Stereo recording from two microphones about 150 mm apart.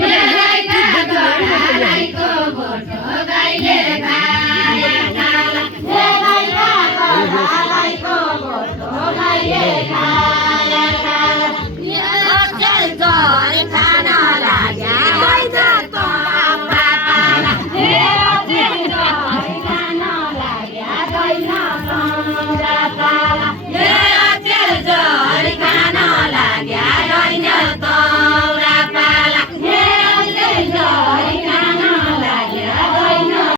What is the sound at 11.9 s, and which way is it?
Music, 25° right (ahead or behind).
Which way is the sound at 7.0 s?
20° left (ahead or behind).